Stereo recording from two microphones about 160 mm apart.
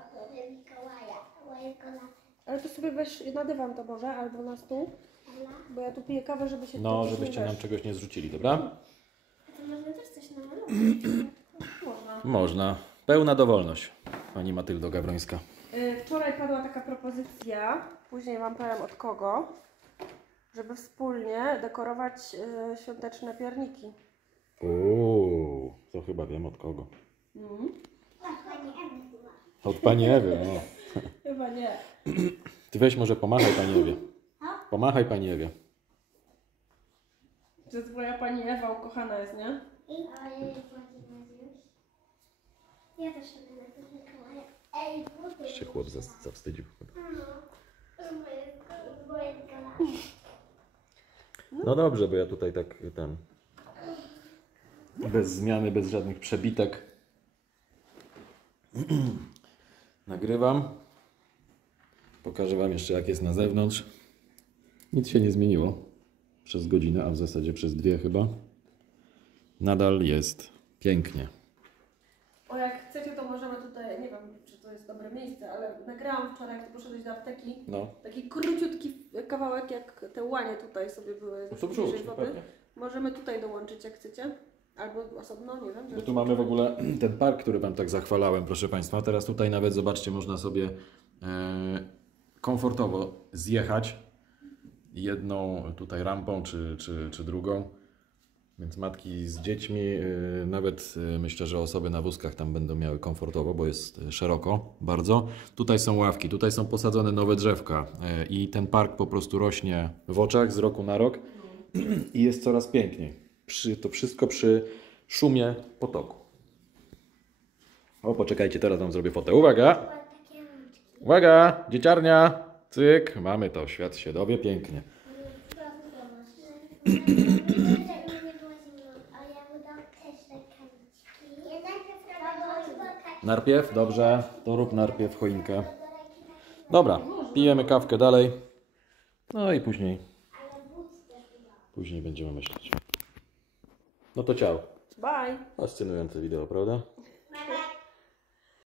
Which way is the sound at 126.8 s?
40° right (ahead or behind).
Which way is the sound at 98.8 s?
10° right (ahead or behind).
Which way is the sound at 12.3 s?
25° right (ahead or behind).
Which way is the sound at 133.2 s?
30° right (ahead or behind).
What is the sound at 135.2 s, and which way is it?
A man's voice, 15° right (ahead or behind).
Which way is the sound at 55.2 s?
5° left (ahead or behind).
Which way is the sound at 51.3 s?
30° left (ahead or behind).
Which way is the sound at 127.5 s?
35° right (ahead or behind).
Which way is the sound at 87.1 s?
60° right (ahead or behind).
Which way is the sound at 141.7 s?
45° left (ahead or behind).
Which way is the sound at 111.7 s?
30° right (ahead or behind).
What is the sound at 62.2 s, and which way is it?
Speech, 45° right (ahead or behind).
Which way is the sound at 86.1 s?
25° right (ahead or behind).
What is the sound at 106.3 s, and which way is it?
Speech, 65° right (ahead or behind).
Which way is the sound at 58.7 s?
10° right (ahead or behind).